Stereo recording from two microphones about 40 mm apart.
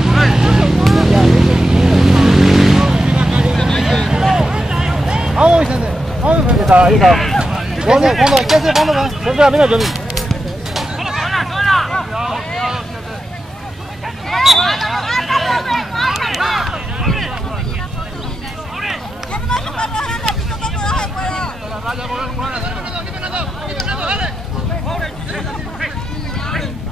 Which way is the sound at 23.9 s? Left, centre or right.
Right.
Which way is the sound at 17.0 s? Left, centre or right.
Centre.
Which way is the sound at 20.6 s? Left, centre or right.
Centre.